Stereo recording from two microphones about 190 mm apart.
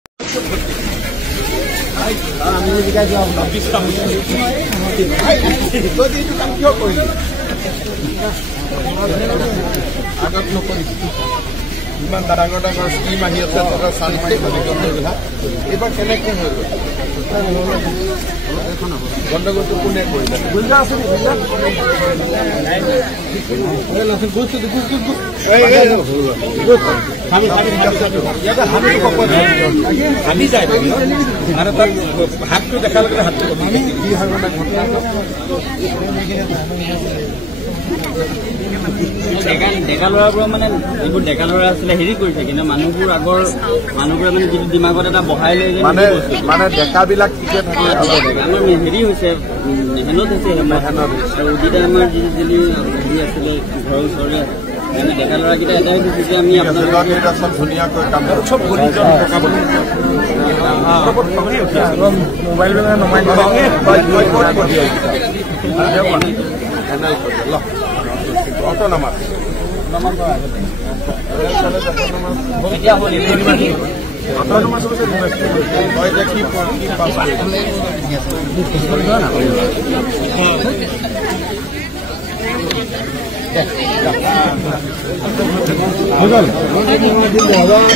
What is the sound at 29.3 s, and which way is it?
Speech, 60° left (ahead or behind).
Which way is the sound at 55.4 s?
30° left (ahead or behind).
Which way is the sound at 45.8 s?
Centre (ahead or behind).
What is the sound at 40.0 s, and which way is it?
Speech, 30° left (ahead or behind).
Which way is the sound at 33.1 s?
30° left (ahead or behind).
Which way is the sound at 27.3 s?
35° right (ahead or behind).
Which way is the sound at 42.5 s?
35° left (ahead or behind).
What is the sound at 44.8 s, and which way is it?
A man's voice, 30° left (ahead or behind).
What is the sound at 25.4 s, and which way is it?
Speech, 40° right (ahead or behind).